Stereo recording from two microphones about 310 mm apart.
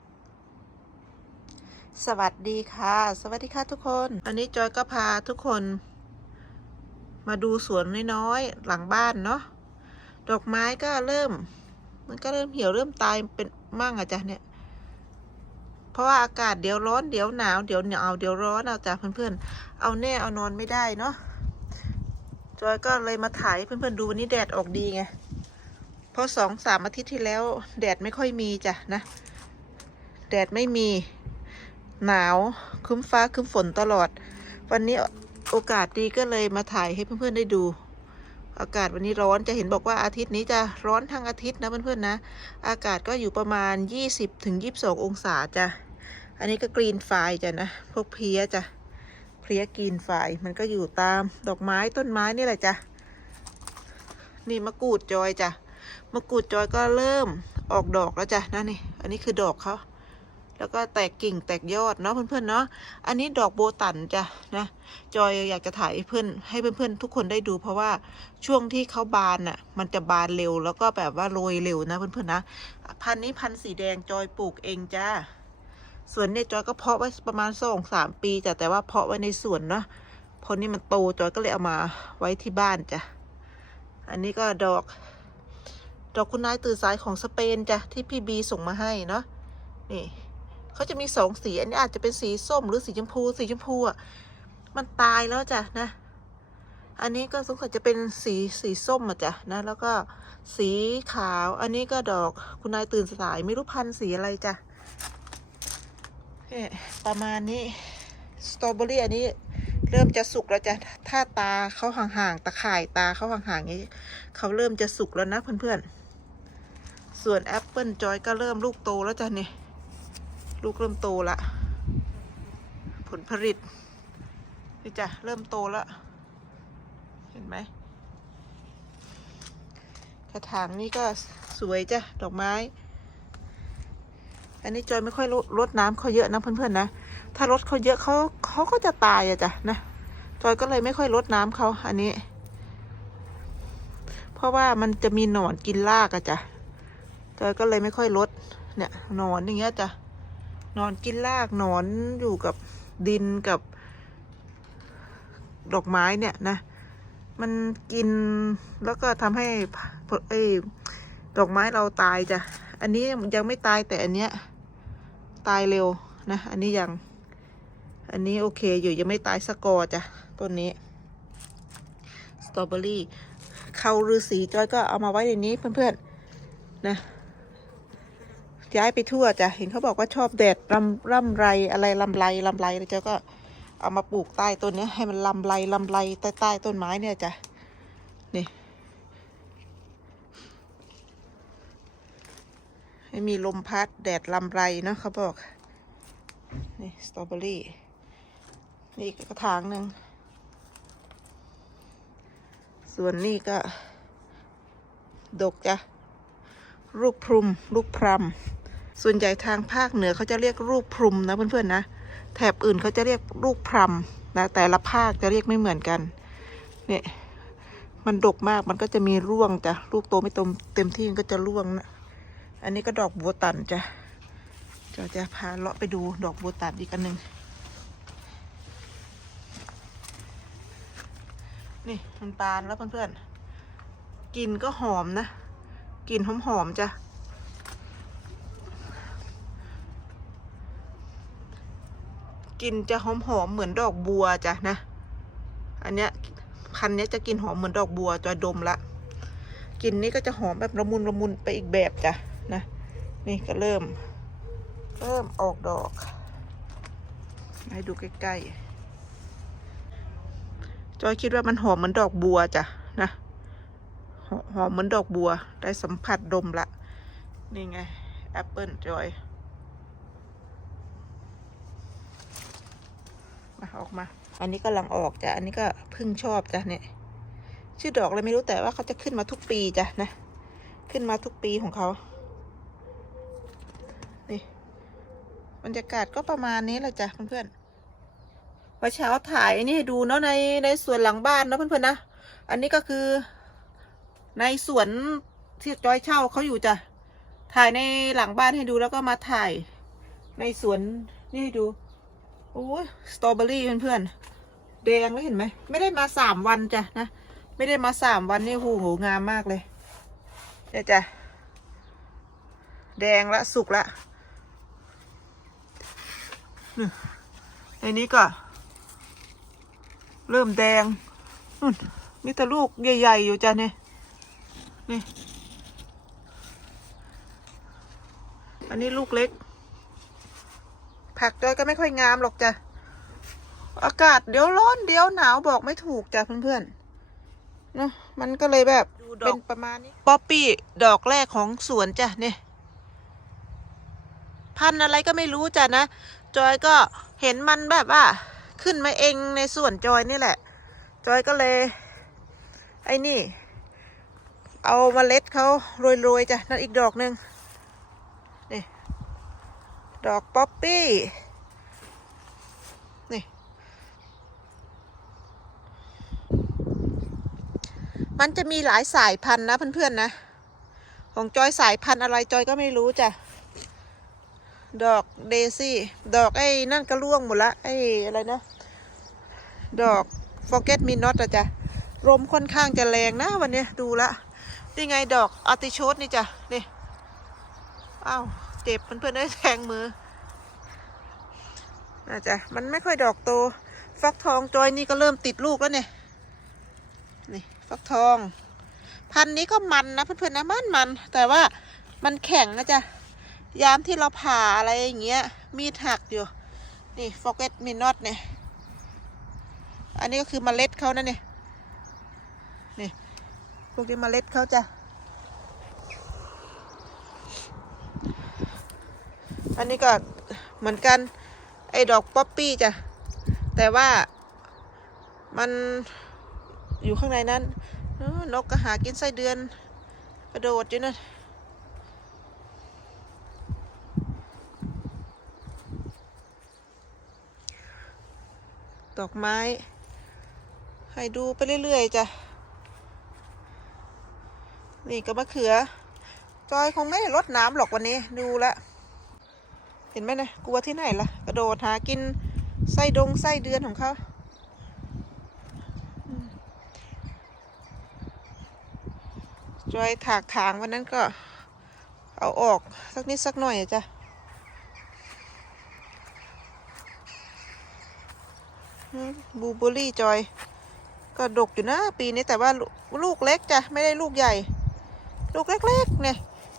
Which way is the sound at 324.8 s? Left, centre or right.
Centre.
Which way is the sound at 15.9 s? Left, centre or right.
Centre.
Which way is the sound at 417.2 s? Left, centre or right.
Centre.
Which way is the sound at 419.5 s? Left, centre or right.
Centre.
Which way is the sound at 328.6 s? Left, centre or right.
Centre.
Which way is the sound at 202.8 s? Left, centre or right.
Centre.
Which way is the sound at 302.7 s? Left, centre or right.
Centre.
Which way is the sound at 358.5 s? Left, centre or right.
Centre.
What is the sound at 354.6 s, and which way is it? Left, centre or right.
A woman's voice, centre.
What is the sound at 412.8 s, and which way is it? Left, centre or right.
Speech, centre.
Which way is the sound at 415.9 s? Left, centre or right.
Centre.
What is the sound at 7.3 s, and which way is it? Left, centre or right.
Speech, centre.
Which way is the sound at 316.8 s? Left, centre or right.
Centre.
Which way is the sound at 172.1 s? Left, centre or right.
Centre.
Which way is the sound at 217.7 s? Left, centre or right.
Centre.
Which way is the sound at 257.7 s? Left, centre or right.
Centre.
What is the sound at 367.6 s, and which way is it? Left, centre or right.
A woman's voice, centre.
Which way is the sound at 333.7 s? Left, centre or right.
Centre.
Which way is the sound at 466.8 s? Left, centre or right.
Right.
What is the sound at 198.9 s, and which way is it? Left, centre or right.
Speech, centre.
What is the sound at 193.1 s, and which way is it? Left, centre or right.
Speech, centre.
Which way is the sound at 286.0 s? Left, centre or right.
Centre.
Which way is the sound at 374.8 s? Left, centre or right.
Centre.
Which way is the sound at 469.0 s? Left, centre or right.
Centre.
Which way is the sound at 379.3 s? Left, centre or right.
Centre.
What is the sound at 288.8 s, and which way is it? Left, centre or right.
A woman's voice, centre.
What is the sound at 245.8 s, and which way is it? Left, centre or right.
Speech, centre.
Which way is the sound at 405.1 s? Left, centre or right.
Centre.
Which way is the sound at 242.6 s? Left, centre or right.
Centre.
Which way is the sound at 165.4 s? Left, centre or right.
Centre.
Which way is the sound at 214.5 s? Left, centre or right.
Centre.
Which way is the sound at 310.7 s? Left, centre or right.
Centre.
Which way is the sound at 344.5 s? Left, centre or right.
Centre.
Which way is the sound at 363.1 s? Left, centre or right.
Centre.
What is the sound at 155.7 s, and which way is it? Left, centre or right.
Speech, centre.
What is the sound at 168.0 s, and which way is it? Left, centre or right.
Speech, centre.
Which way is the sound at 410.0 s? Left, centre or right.
Centre.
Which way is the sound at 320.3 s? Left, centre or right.
Centre.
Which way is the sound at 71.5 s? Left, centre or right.
Centre.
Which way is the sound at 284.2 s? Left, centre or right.
Centre.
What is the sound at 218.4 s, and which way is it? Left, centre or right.
Speech, centre.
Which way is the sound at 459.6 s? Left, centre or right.
Centre.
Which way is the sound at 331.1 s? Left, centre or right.
Centre.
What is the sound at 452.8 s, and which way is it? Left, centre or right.
Speech, centre.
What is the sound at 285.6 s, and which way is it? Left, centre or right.
A woman's voice, centre.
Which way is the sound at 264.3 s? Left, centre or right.
Centre.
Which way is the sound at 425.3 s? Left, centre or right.
Centre.